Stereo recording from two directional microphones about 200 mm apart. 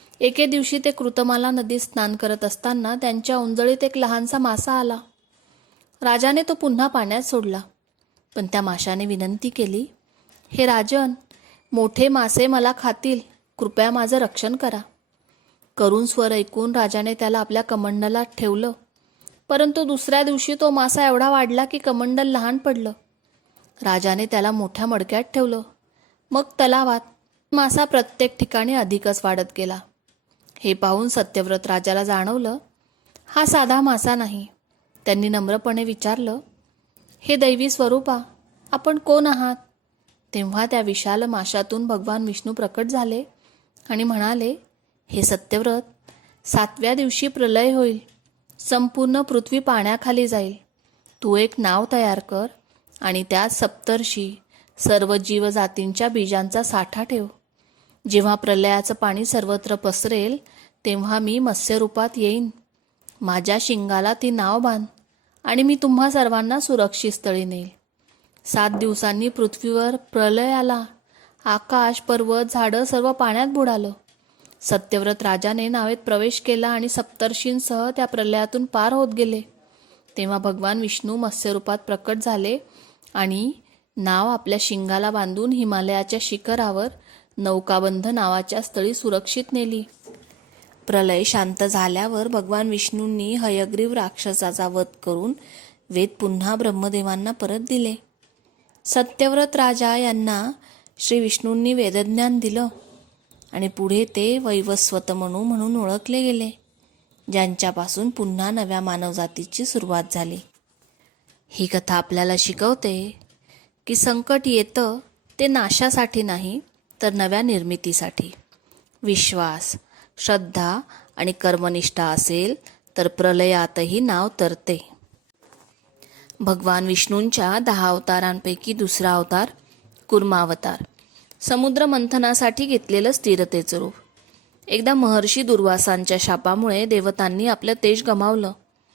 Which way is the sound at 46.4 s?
30° right (ahead or behind).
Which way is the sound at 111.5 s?
40° right (ahead or behind).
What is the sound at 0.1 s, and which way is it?
Speech, 35° right (ahead or behind).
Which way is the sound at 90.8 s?
45° right (ahead or behind).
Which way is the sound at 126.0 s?
45° right (ahead or behind).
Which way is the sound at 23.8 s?
35° right (ahead or behind).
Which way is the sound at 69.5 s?
25° right (ahead or behind).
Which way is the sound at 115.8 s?
35° right (ahead or behind).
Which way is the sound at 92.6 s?
40° right (ahead or behind).